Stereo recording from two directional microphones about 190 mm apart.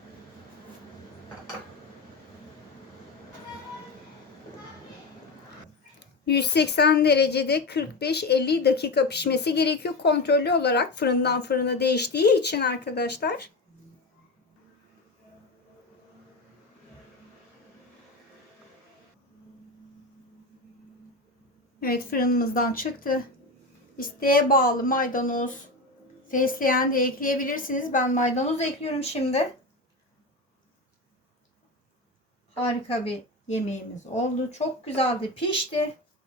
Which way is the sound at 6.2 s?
60° left (ahead or behind).